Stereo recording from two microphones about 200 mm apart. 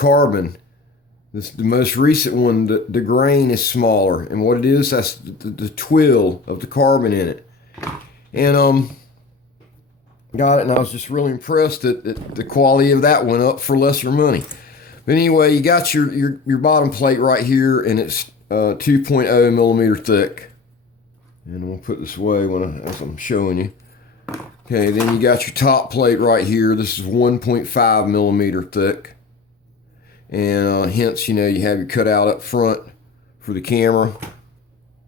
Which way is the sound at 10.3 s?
35° left (ahead or behind).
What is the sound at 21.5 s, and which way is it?
Speech, 45° left (ahead or behind).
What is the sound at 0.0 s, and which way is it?
Speech, 50° left (ahead or behind).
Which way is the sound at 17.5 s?
50° left (ahead or behind).